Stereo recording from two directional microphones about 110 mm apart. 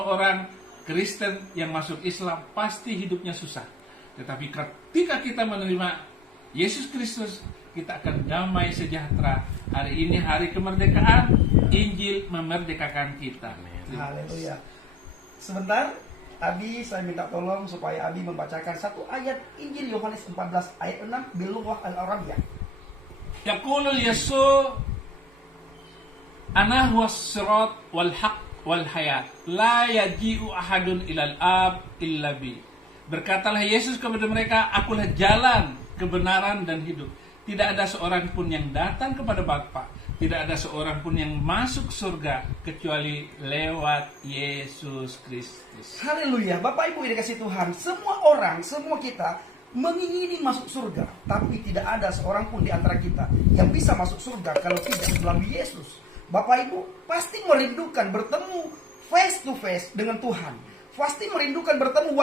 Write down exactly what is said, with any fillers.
Orang Kristen yang masuk Islam pasti hidupnya susah. Tetapi ketika kita menerima Yesus Kristus, kita akan damai sejahtera. Hari ini hari kemerdekaan, Injil memerdekakan kita. Haleluya. Sebentar, Abi saya minta tolong supaya Abi membacakan satu ayat Injil Yohanes empat belas ayat enam bilughah al-Arabiyah. Yaqulu Yesu ana huwas sirat wal haq wal hayat la yaji'u ahadun ilal ab illa bi. Berkatalah Yesus kepada mereka, akulah jalan, kebenaran dan hidup. Tidak ada seorang pun yang datang kepada Bapa, tidak ada seorang pun yang masuk surga kecuali lewat Yesus Kristus. Haleluya. Bapak Ibu yang dikasihi Tuhan, semua orang, semua kita mengingini masuk surga, tapi tidak ada seorang pun di antara kita yang bisa masuk surga kalau tidak melalui Yesus. Bapak Ibu pasti merindukan bertemu face to face dengan Tuhan, pasti merindukan bertemu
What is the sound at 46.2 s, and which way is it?
Speech, 30° right (ahead or behind).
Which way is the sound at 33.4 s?
5° left (ahead or behind).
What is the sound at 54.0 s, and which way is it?
Speech, 30° right (ahead or behind).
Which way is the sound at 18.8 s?
35° right (ahead or behind).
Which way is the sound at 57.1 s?
25° right (ahead or behind).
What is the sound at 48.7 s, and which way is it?
Speech, 30° right (ahead or behind).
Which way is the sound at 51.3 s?
30° right (ahead or behind).